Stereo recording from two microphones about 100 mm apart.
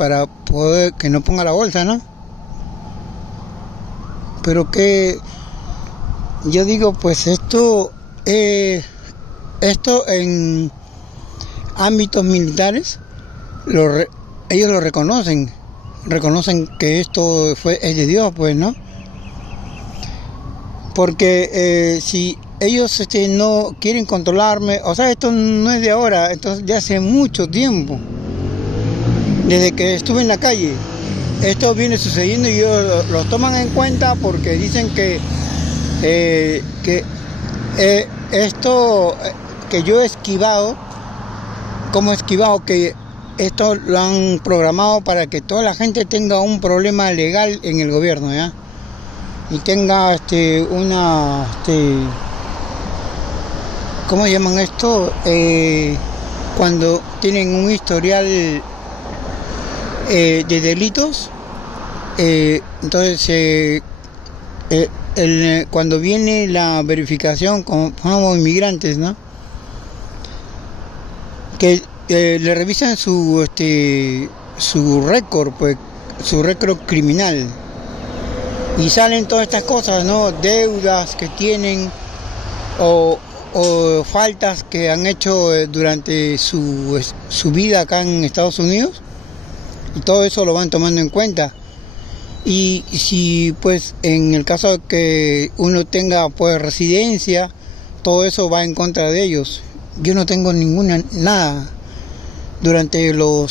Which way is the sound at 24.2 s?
40° left (ahead or behind).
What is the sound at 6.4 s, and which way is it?
Speech, 30° left (ahead or behind).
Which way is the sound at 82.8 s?
65° left (ahead or behind).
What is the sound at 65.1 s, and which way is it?
Speech, 90° left.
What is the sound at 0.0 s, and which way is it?
Speech, 65° left (ahead or behind).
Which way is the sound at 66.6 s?
55° left (ahead or behind).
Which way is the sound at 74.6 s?
75° left (ahead or behind).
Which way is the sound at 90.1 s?
55° left (ahead or behind).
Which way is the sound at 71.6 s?
50° left (ahead or behind).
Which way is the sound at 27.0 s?
60° left (ahead or behind).